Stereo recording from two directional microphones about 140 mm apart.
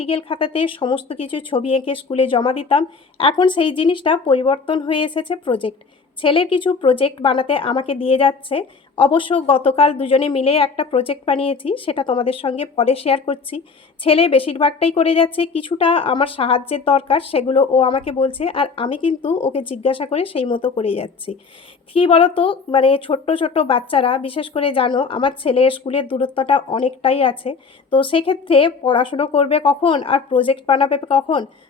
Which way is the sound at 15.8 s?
40° left (ahead or behind).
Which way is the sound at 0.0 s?
40° left (ahead or behind).